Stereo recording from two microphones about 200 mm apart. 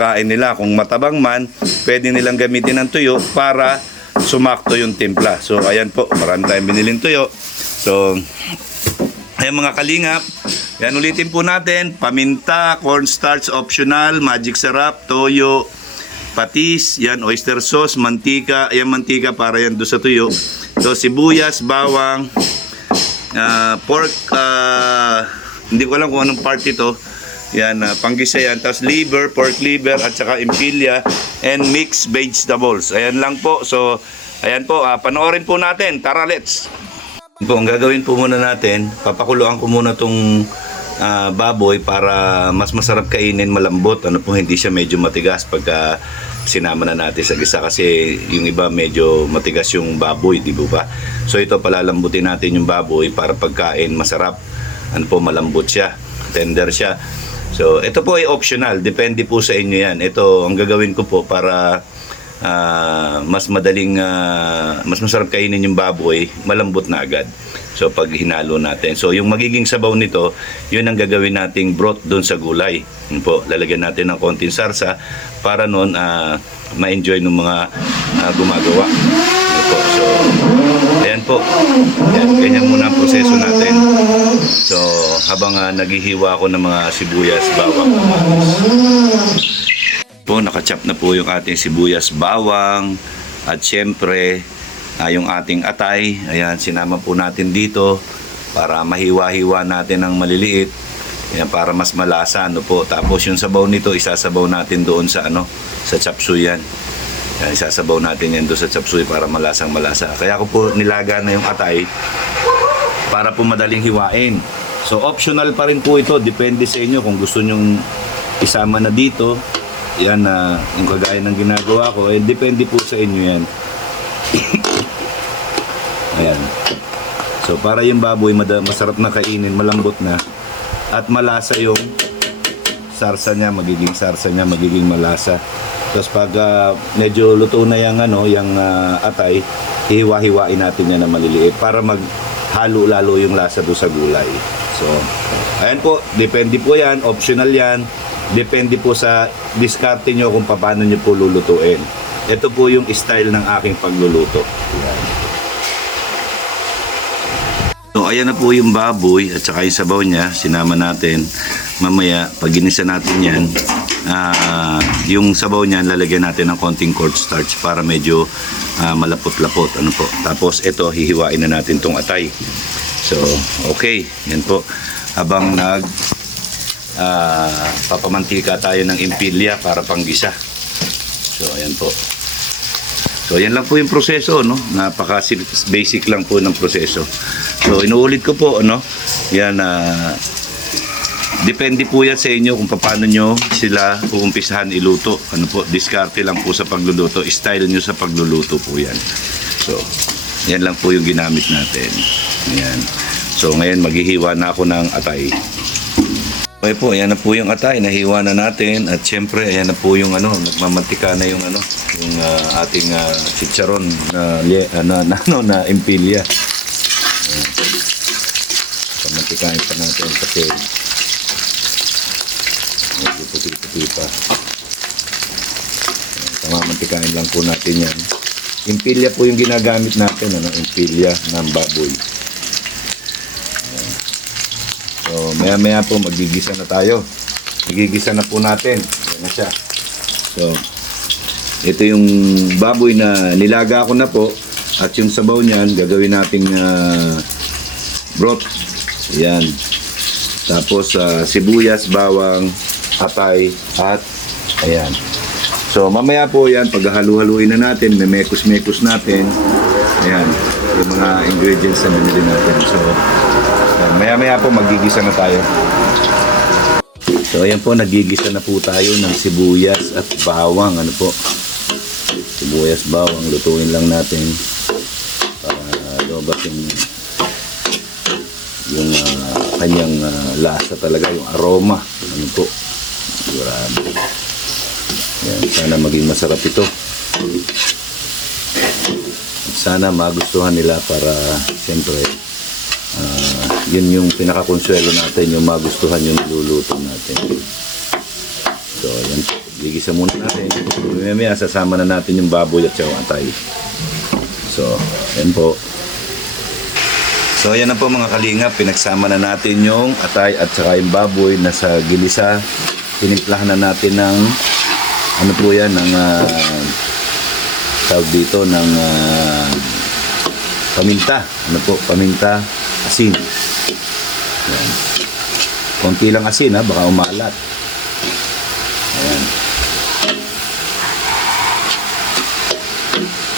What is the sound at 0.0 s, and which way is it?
Speech, 5° right (ahead or behind).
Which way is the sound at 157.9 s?
5° right (ahead or behind).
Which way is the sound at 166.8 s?
5° right (ahead or behind).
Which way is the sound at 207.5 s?
45° left (ahead or behind).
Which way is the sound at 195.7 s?
5° right (ahead or behind).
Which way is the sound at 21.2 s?
Centre (ahead or behind).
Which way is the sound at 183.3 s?
10° right (ahead or behind).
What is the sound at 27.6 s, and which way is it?
Speech, 5° right (ahead or behind).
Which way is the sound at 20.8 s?
20° right (ahead or behind).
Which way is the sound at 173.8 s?
5° right (ahead or behind).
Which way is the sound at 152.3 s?
25° left (ahead or behind).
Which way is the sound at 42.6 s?
10° left (ahead or behind).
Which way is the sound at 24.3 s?
Centre (ahead or behind).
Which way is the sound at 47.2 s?
10° left (ahead or behind).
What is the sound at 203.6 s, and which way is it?
Speech, 5° right (ahead or behind).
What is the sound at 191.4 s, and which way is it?
Speech, 5° right (ahead or behind).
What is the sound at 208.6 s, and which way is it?
Speech, 5° right (ahead or behind).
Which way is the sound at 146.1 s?
30° left (ahead or behind).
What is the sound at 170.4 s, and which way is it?
Speech, 5° right (ahead or behind).